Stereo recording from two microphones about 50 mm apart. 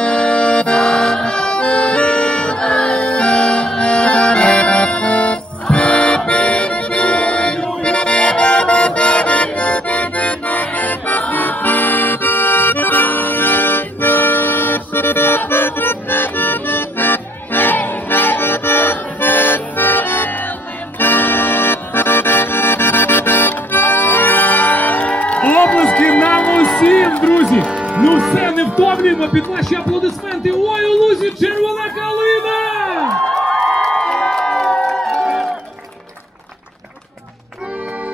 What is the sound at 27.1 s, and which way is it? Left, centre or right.
Music, left.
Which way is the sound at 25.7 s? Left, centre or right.
Left.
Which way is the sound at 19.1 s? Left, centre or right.
Left.